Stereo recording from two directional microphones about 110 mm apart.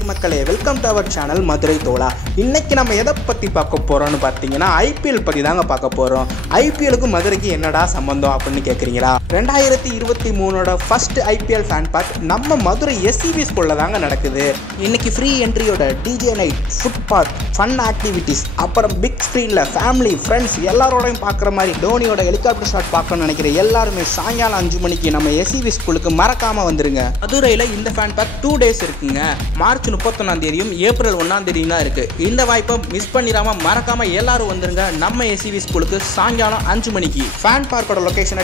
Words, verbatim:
மக்களே welcome to our channel Madurai தோழா. இன்னைக்கு நம்ம எதை பற்றி பார்க்க போகிறோம்னு பார்த்தீங்கன்னா ஐபிஎல் பற்றி தாங்க பார்க்க போகிறோம். ஐபிஎலுக்கு மதுரைக்கு என்னடா சம்பந்தம் அப்படின்னு கேட்குறீங்களா? ரெண்டாயிரத்தி இருபத்தி மூணோட ஃபர்ஸ்ட் ஐபிஎல் ஃபேன் பார்ட் நம்ம மதுரை எஸ்சிபி ஸ்கூலில் தாங்க நடக்குது. இன்னைக்கு free என்ட்ரியோட DJ night, food park, fun activities, அப்புறம் பிக் ஸ்க்ரீனில் ஃபேமிலி ஃப்ரெண்ட்ஸ் எல்லாரோடையும் பார்க்குற மாதிரி டோனியோட ஹெலிகாப்டர் ஷாட் பார்க்கணும்னு நினைக்கிற எல்லாருமே சாயங்காலம் அஞ்சு மணிக்கு நம்ம எஸ்சிபி ஸ்கூலுக்கு மறக்காமல் வந்துருங்க. மதுரையில் இந்த ஃபேன் பார்க் டூ டேஸ் இருக்குங்க. மார்ச் முப்பத்தொன்னாம் தேதியும் ஏப்ரல் ஒன்னாம் தேதியும் தான் இருக்கு. இந்த வாய்ப்பை மிஸ் பண்ணிடாம மறக்காம எல்லாரும் வந்துருங்க நம்ம எஸ்சிபி ஸ்கூலுக்கு சாயங்காலம் அஞ்சு மணிக்கு. ஃபேன் பார்க்கோட லொகேஷனை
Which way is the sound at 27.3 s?
60° left (ahead or behind).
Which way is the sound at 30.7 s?
50° left (ahead or behind).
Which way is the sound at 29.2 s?
45° left (ahead or behind).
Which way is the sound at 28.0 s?
40° left (ahead or behind).